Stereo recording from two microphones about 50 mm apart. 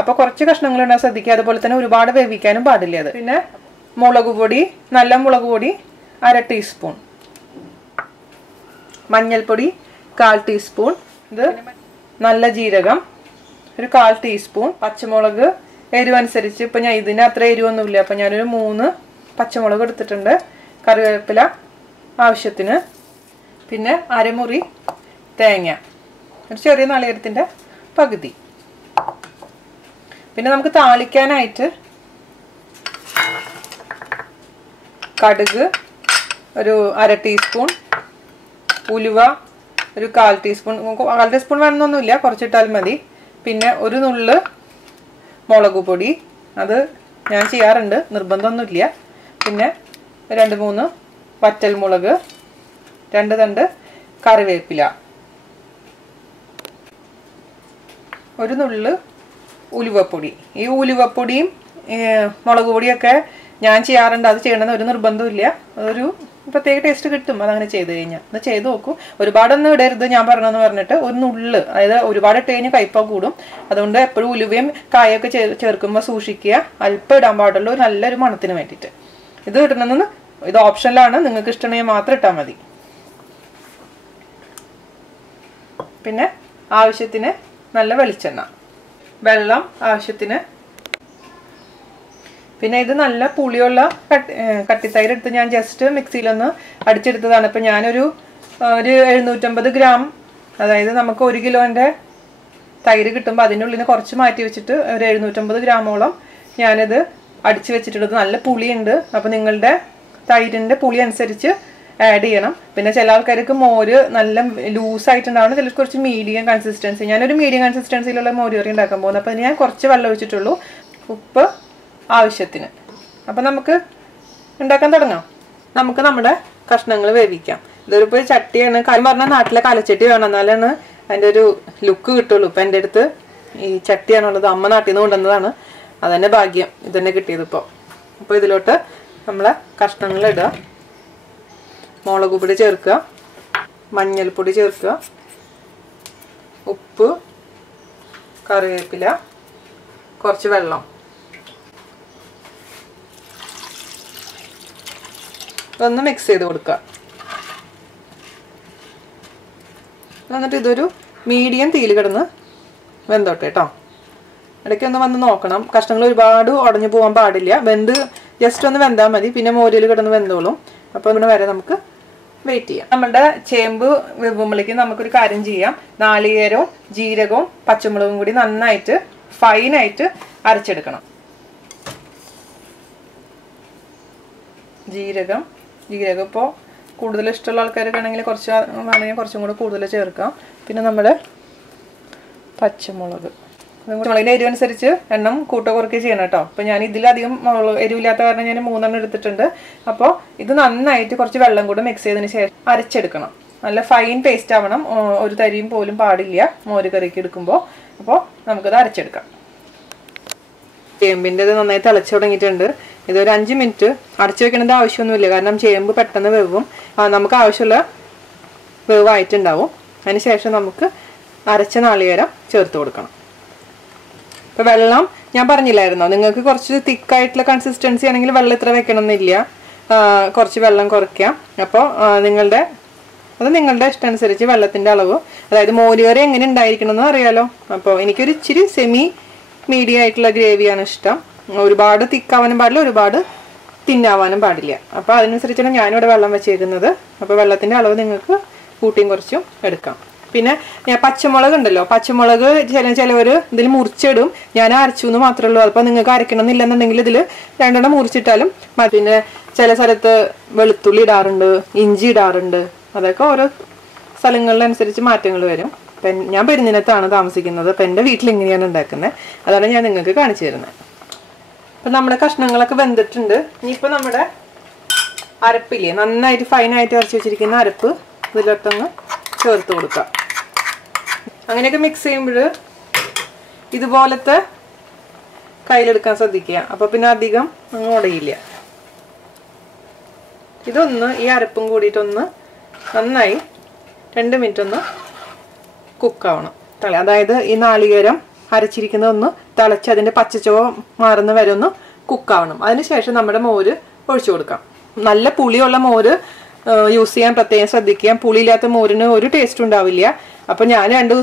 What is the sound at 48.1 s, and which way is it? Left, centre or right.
Speech, right.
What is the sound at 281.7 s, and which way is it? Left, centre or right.
Speech, left.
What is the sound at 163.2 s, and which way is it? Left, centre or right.
Speech, left.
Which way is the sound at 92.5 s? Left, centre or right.
Centre.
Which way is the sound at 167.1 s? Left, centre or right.
Left.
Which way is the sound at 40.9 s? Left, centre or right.
Right.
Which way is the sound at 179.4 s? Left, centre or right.
Centre.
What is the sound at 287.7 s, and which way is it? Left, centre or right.
Speech, left.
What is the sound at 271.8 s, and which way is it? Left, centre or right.
Speech, left.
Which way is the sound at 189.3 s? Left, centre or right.
Centre.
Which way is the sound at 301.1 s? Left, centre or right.
Left.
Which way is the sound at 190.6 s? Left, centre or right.
Centre.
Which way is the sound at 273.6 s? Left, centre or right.
Left.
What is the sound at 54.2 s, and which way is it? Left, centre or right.
Speech, centre.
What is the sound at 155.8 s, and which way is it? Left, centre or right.
Speech, left.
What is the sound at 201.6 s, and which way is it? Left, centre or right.
Speech, centre.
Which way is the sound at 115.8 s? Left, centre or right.
Right.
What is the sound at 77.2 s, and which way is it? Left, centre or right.
Speech, centre.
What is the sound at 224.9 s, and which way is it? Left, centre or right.
Speech, left.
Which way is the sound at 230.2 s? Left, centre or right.
Left.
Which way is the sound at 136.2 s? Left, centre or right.
Left.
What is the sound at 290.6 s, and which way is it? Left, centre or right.
Speech, left.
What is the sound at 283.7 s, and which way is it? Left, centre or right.
Speech, left.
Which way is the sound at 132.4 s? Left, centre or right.
Left.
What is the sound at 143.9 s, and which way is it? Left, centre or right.
Speech, left.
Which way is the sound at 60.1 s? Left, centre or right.
Centre.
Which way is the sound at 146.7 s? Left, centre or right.
Left.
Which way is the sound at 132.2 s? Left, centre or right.
Left.